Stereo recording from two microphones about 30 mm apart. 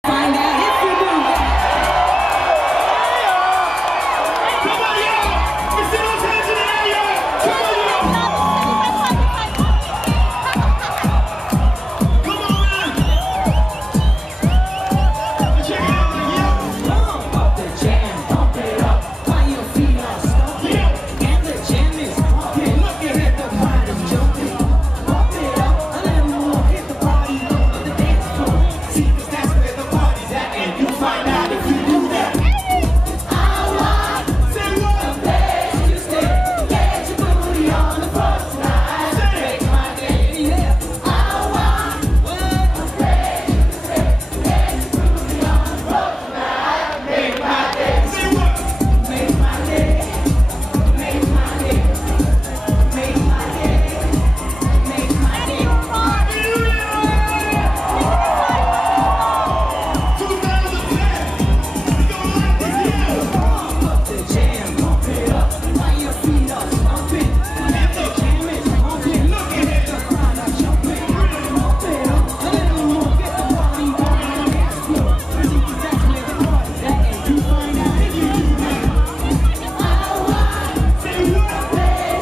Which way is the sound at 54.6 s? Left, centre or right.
Left.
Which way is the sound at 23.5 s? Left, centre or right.
Centre.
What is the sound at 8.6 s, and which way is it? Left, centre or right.
Music, centre.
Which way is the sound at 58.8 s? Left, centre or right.
Centre.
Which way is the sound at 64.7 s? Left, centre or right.
Centre.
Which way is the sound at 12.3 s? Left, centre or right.
Centre.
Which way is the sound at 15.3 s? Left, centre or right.
Centre.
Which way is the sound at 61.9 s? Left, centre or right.
Centre.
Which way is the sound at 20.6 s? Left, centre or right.
Centre.